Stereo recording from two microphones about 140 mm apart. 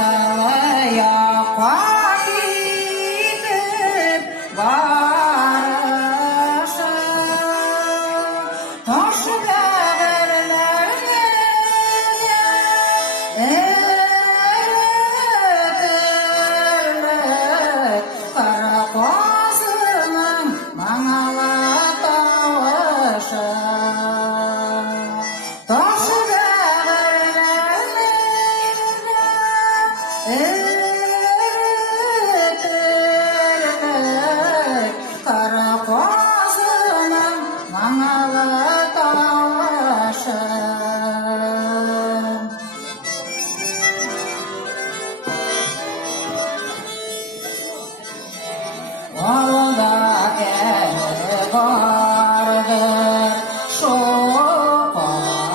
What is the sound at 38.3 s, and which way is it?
Music, 30° left (ahead or behind).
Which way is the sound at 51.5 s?
35° left (ahead or behind).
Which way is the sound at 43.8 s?
30° left (ahead or behind).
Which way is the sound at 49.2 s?
30° left (ahead or behind).